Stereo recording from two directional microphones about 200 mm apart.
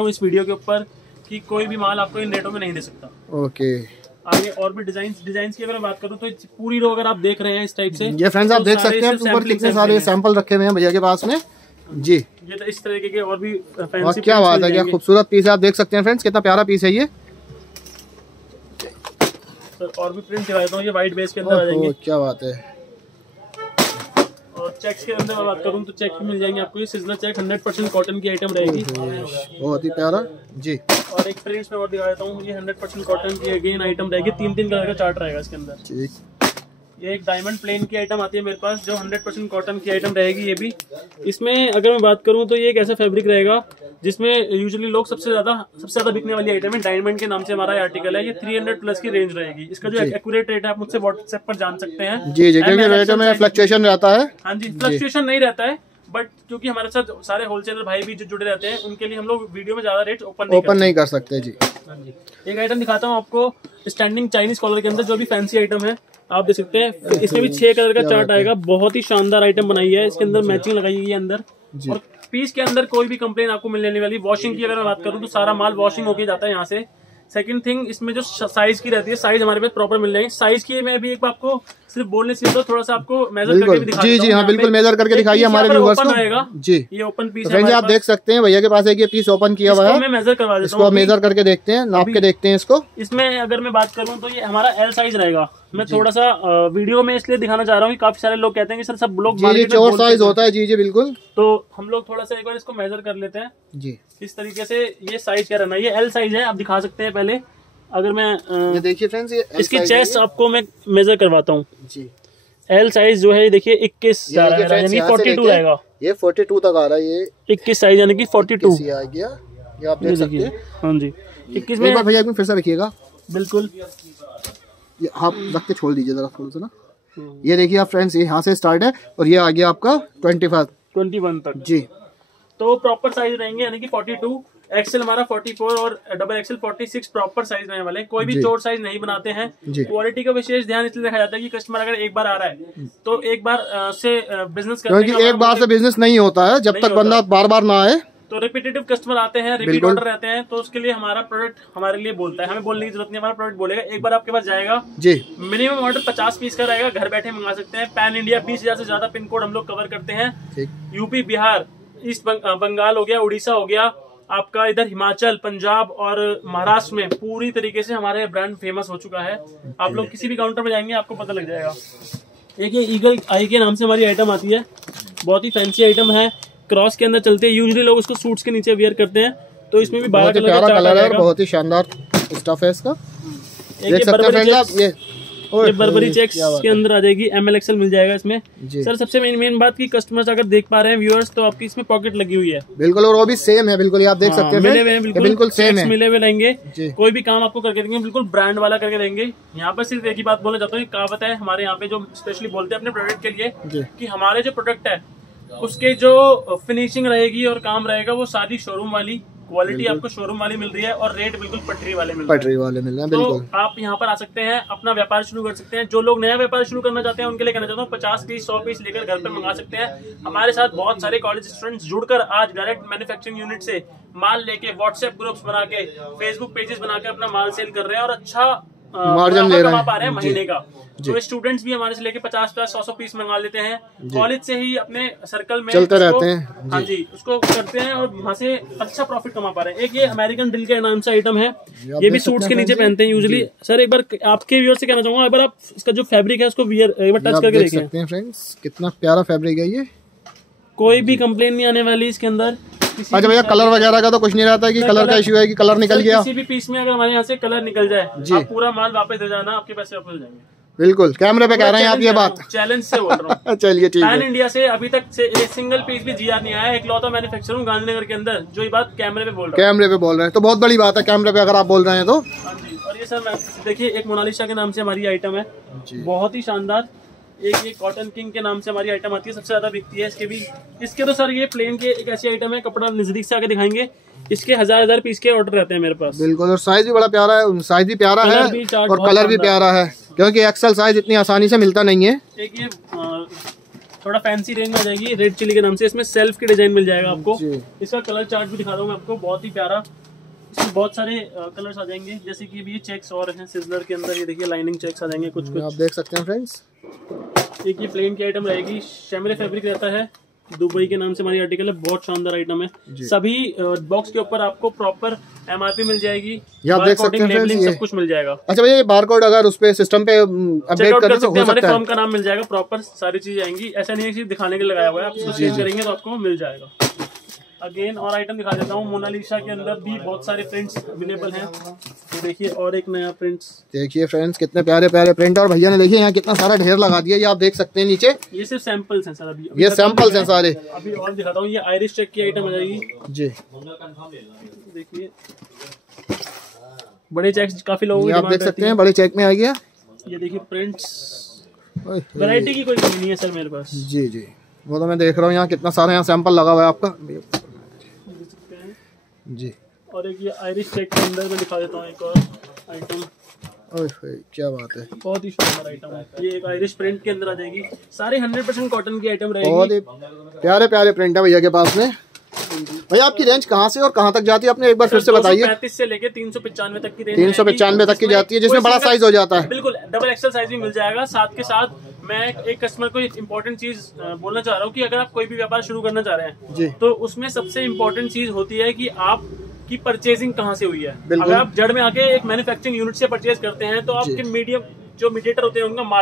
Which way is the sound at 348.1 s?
5° left (ahead or behind).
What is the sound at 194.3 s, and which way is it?
Speech, 40° left (ahead or behind).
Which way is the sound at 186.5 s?
45° left (ahead or behind).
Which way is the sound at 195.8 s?
45° left (ahead or behind).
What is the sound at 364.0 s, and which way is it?
Speech, 10° right (ahead or behind).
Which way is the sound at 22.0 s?
Centre (ahead or behind).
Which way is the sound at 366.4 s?
15° left (ahead or behind).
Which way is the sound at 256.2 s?
20° left (ahead or behind).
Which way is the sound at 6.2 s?
20° left (ahead or behind).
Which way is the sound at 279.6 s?
Centre (ahead or behind).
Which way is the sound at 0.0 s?
25° left (ahead or behind).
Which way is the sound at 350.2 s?
25° right (ahead or behind).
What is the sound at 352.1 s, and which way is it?
Speech, 40° right (ahead or behind).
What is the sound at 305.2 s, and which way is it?
A man's voice, 5° right (ahead or behind).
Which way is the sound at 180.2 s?
5° right (ahead or behind).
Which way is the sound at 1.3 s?
Centre (ahead or behind).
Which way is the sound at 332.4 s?
15° left (ahead or behind).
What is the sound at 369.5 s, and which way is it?
Speech, 10° right (ahead or behind).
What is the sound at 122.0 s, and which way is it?
Speech, 15° left (ahead or behind).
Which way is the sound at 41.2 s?
35° left (ahead or behind).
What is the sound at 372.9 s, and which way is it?
A man's voice, 20° right (ahead or behind).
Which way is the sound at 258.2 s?
Centre (ahead or behind).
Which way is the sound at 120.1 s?
20° right (ahead or behind).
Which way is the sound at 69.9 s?
40° left (ahead or behind).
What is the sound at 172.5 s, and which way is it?
Speech, 25° left (ahead or behind).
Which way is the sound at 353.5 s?
15° right (ahead or behind).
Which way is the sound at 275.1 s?
5° right (ahead or behind).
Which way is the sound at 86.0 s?
10° left (ahead or behind).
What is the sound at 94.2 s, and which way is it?
Speech, 20° right (ahead or behind).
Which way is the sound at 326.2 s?
10° left (ahead or behind).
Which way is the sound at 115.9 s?
10° left (ahead or behind).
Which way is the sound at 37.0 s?
15° left (ahead or behind).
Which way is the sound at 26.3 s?
25° left (ahead or behind).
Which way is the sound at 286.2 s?
Centre (ahead or behind).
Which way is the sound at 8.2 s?
10° left (ahead or behind).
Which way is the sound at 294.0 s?
Centre (ahead or behind).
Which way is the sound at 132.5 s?
15° right (ahead or behind).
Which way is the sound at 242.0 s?
45° left (ahead or behind).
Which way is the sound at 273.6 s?
15° left (ahead or behind).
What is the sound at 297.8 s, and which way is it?
Speech, 20° left (ahead or behind).